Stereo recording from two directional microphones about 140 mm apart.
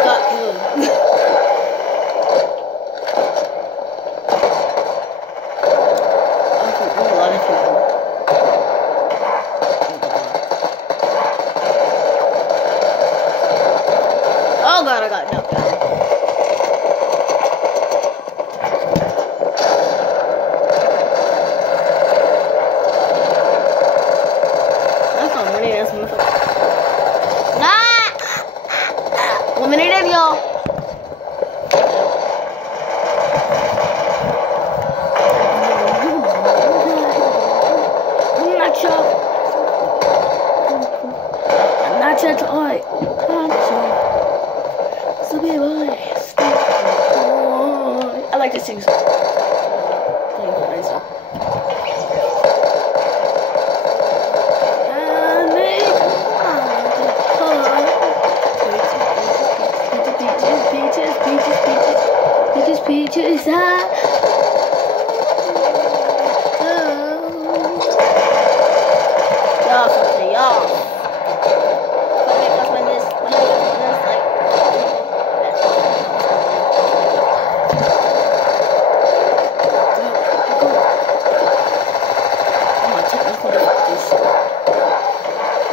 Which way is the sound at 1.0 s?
40° left (ahead or behind).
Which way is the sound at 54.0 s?
40° left (ahead or behind).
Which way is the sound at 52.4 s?
40° left (ahead or behind).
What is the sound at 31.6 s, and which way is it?
Skateboard, 40° left (ahead or behind).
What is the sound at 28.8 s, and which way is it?
Crow, 15° left (ahead or behind).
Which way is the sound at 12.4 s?
40° left (ahead or behind).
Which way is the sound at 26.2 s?
35° left (ahead or behind).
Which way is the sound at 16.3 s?
90° left.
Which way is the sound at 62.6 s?
5° left (ahead or behind).